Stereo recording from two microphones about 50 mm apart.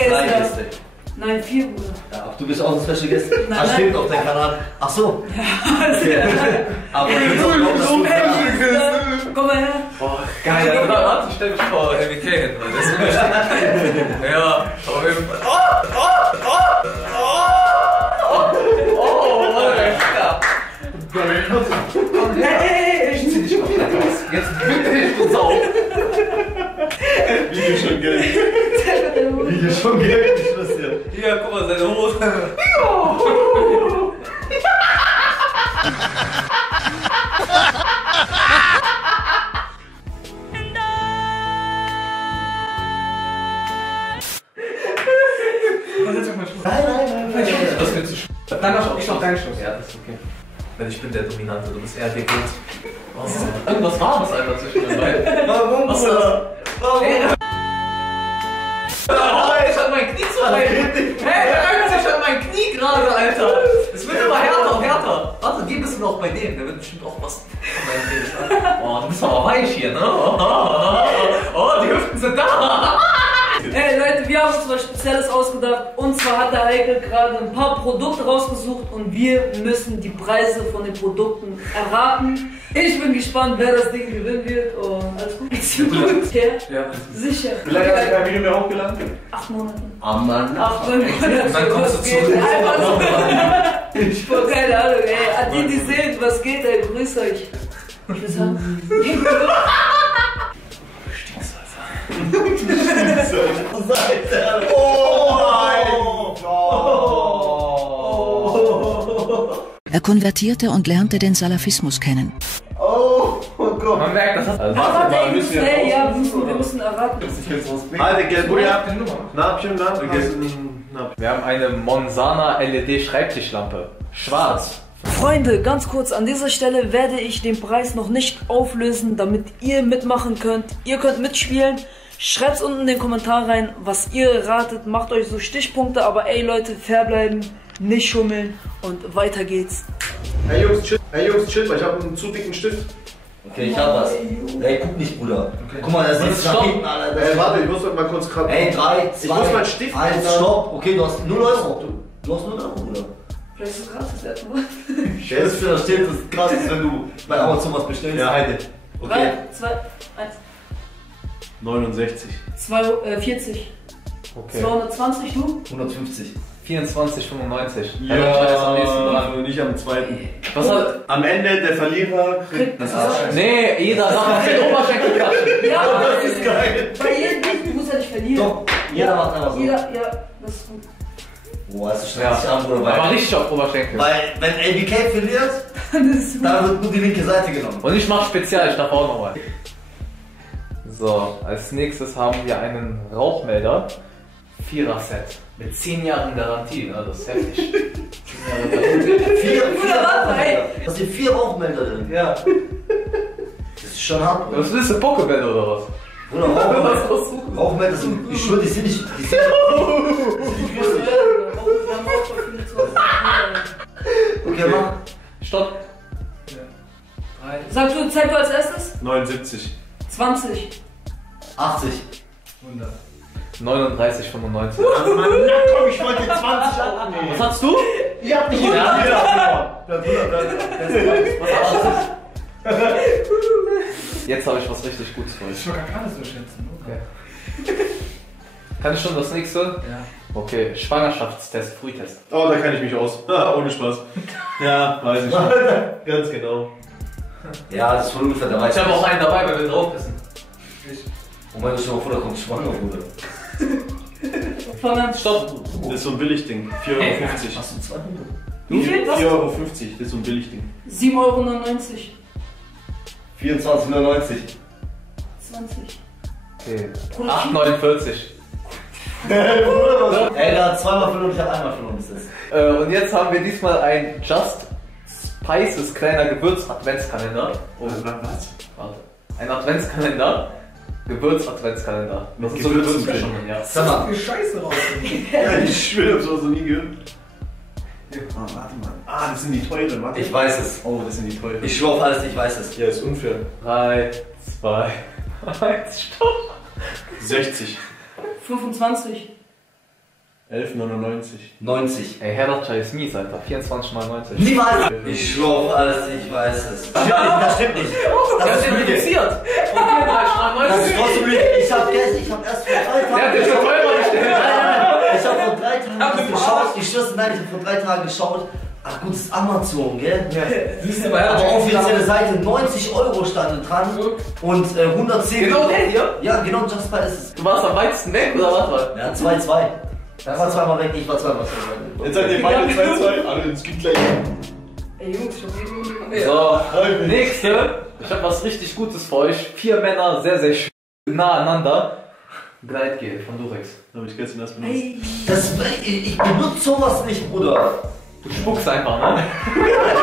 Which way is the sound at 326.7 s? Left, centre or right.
Centre.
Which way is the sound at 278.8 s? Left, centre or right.
Right.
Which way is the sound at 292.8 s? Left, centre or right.
Centre.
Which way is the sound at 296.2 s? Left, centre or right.
Centre.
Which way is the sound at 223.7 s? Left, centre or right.
Right.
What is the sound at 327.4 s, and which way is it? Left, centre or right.
Speech, right.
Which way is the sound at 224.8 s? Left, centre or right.
Centre.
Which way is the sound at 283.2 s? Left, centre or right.
Centre.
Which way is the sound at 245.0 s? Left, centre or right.
Centre.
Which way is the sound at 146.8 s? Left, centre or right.
Centre.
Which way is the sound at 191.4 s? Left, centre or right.
Right.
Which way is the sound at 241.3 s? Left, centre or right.
Right.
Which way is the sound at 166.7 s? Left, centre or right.
Right.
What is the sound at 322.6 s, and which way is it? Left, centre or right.
Speech, centre.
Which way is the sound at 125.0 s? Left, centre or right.
Centre.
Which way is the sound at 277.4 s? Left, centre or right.
Centre.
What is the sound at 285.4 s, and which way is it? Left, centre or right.
A man's voice, centre.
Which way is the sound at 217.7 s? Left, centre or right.
Centre.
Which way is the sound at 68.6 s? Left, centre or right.
Centre.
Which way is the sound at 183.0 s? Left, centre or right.
Right.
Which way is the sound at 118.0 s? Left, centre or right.
Centre.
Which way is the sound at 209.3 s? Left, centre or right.
Right.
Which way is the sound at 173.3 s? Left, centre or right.
Right.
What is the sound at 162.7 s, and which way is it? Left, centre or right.
A man's voice, centre.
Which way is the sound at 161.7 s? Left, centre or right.
Centre.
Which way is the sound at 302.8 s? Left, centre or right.
Right.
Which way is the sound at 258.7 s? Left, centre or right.
Centre.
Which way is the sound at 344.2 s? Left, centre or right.
Centre.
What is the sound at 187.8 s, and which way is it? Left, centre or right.
Speech, right.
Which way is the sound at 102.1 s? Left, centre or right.
Centre.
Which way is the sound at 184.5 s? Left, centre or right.
Centre.